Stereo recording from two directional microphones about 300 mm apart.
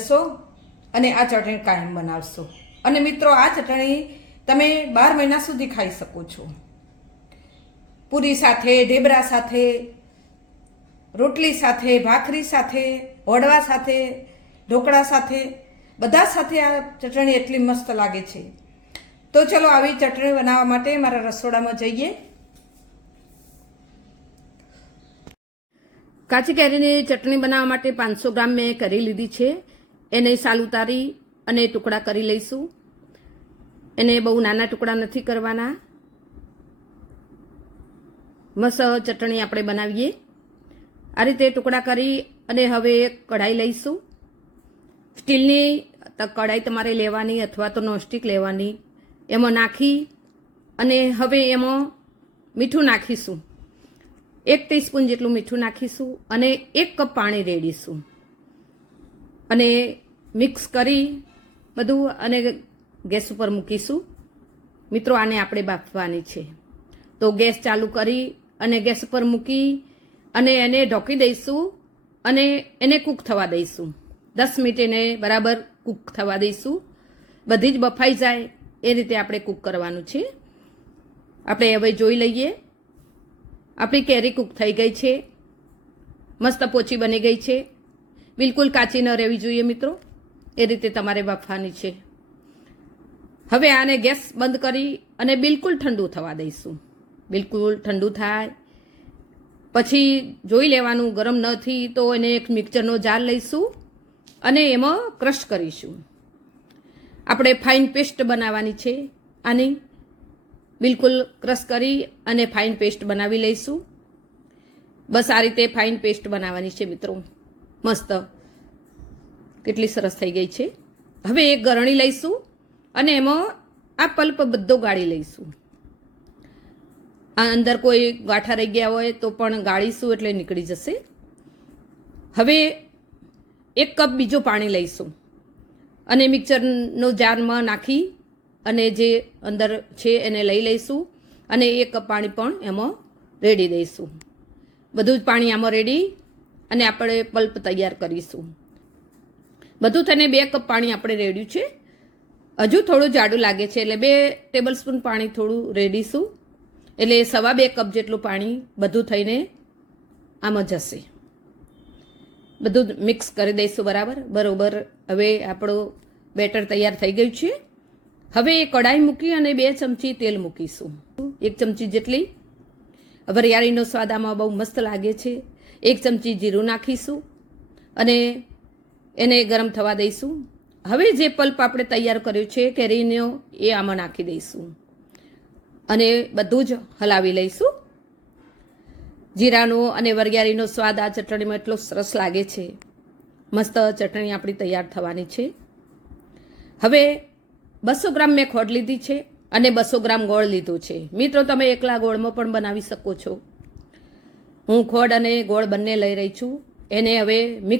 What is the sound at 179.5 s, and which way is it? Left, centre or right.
A woman's voice, centre.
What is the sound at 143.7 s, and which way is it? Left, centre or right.
A woman's voice, centre.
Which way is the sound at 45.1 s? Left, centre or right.
Centre.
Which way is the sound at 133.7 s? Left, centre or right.
Centre.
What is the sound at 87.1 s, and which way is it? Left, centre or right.
A woman's voice, left.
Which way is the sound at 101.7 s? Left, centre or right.
Centre.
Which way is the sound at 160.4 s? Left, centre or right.
Centre.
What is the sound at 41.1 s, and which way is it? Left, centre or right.
A woman's voice, centre.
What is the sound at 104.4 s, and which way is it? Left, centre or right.
A woman's voice, centre.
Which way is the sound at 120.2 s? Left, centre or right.
Centre.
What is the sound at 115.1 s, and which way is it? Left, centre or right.
A woman's voice, centre.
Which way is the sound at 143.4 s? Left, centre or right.
Centre.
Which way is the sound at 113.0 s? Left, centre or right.
Centre.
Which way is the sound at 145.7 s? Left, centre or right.
Centre.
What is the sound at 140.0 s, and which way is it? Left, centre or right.
A woman's voice, left.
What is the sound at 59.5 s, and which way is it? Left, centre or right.
A woman's voice, centre.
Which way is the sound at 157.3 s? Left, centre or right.
Centre.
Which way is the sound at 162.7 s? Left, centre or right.
Centre.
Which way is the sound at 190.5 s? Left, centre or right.
Centre.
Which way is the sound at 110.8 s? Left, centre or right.
Centre.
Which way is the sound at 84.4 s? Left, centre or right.
Centre.